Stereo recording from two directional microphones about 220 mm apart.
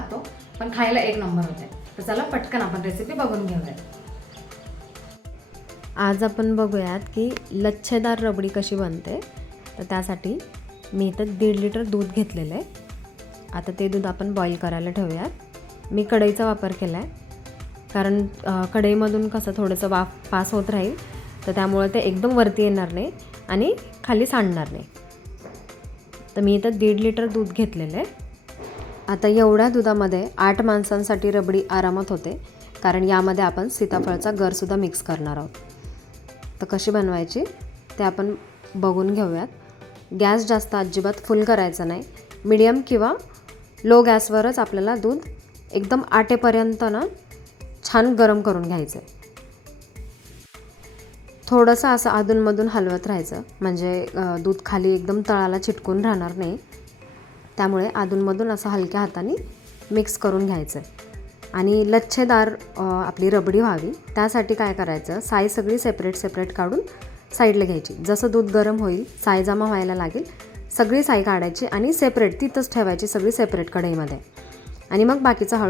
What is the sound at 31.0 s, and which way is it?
A woman's voice, 15° left (ahead or behind).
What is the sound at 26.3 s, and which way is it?
A woman's voice, 10° left (ahead or behind).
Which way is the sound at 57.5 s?
15° left (ahead or behind).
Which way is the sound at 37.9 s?
20° left (ahead or behind).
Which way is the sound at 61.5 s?
15° left (ahead or behind).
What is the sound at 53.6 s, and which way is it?
A woman's voice, 15° left (ahead or behind).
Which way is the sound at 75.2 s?
15° left (ahead or behind).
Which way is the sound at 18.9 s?
5° left (ahead or behind).